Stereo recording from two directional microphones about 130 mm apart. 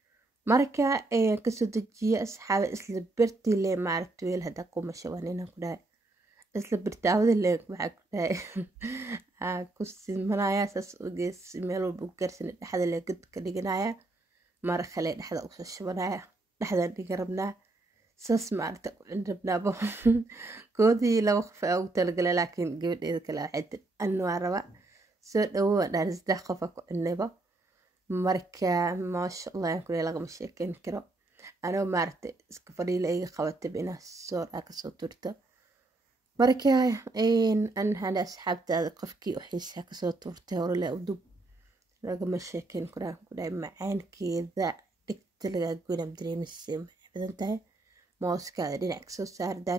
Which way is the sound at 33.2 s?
25° right (ahead or behind).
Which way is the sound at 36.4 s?
30° right (ahead or behind).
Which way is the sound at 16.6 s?
20° right (ahead or behind).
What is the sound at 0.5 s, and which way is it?
Speech, 25° right (ahead or behind).